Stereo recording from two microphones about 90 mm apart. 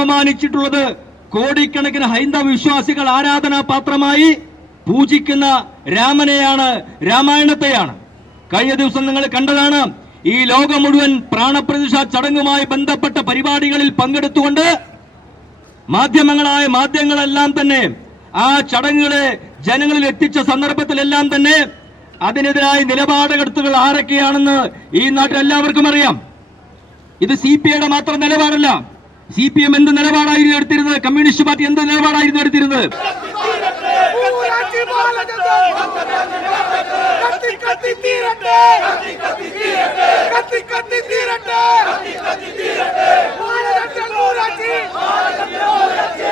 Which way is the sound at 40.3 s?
10° left (ahead or behind).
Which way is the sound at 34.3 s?
10° left (ahead or behind).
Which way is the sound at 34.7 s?
10° left (ahead or behind).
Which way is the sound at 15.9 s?
5° right (ahead or behind).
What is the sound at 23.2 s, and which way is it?
A man's voice, 15° right (ahead or behind).